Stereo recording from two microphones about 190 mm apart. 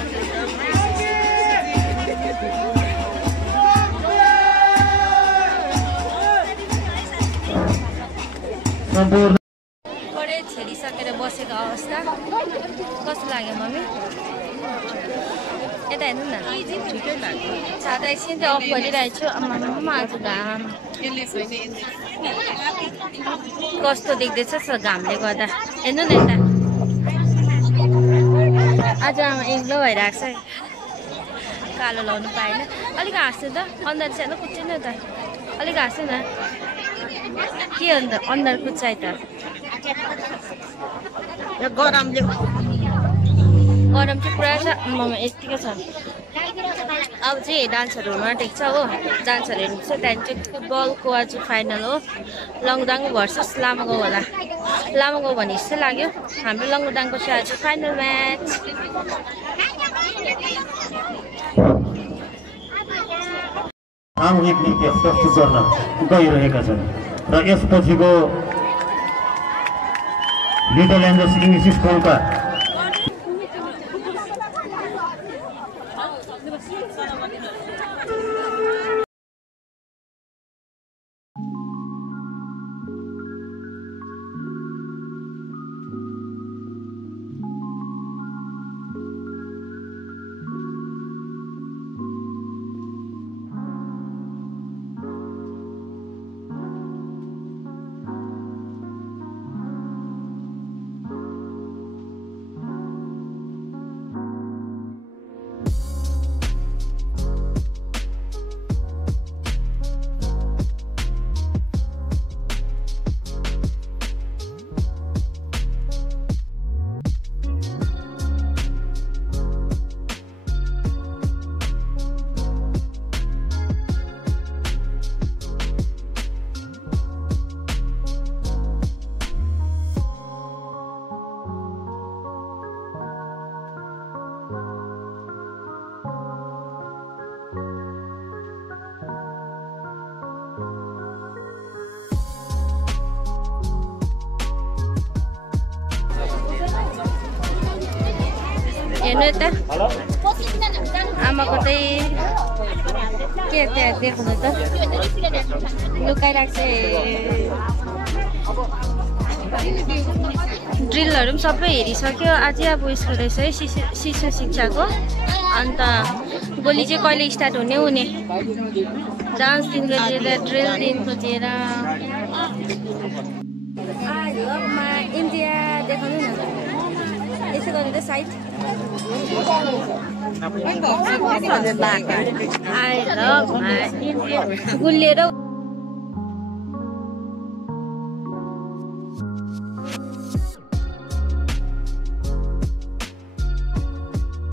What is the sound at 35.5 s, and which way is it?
Speech, centre (ahead or behind).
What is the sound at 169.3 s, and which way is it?
A woman's voice, 5° left (ahead or behind).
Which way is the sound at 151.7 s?
10° right (ahead or behind).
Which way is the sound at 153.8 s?
20° right (ahead or behind).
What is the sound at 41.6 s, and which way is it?
Speech, 30° left (ahead or behind).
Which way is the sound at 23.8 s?
5° left (ahead or behind).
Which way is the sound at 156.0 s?
20° right (ahead or behind).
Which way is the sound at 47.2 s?
5° left (ahead or behind).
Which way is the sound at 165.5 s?
Centre (ahead or behind).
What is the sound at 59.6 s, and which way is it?
Chatter, 45° left (ahead or behind).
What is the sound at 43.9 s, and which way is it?
Speech, 5° left (ahead or behind).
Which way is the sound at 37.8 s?
10° right (ahead or behind).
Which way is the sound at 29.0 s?
10° left (ahead or behind).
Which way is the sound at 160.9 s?
Centre (ahead or behind).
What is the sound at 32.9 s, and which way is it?
Speech, centre (ahead or behind).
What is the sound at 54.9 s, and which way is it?
A woman's voice, centre (ahead or behind).